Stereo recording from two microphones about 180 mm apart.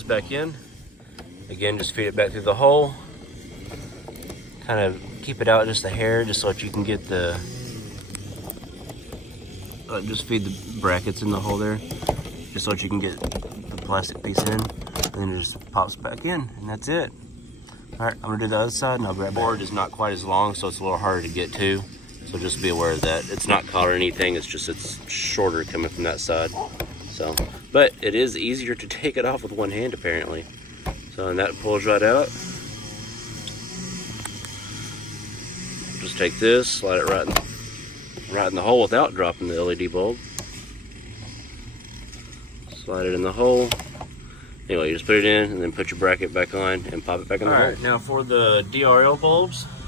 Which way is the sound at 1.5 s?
10° left (ahead or behind).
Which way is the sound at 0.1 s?
5° left (ahead or behind).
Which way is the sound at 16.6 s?
15° left (ahead or behind).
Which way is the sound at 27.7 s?
25° left (ahead or behind).